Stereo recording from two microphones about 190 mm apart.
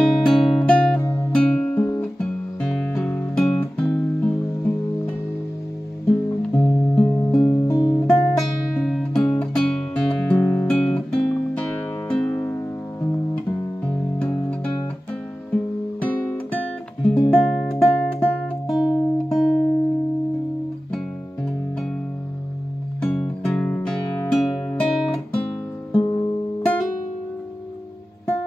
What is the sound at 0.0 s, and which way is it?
Music, centre (ahead or behind).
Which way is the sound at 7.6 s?
20° left (ahead or behind).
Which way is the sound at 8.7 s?
Centre (ahead or behind).